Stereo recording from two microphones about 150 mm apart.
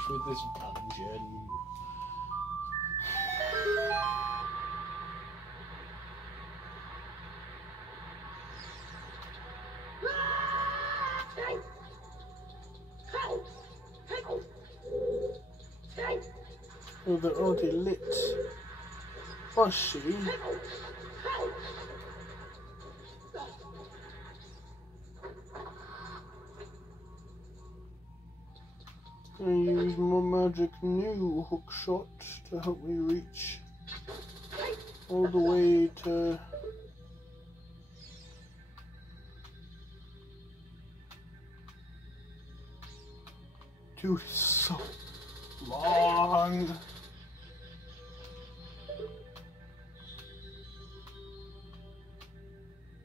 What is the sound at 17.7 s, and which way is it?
Music, 15° left (ahead or behind).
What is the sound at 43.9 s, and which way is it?
Speech, 15° left (ahead or behind).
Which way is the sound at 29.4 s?
15° left (ahead or behind).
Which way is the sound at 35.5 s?
15° left (ahead or behind).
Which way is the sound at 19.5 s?
15° left (ahead or behind).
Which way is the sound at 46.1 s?
20° left (ahead or behind).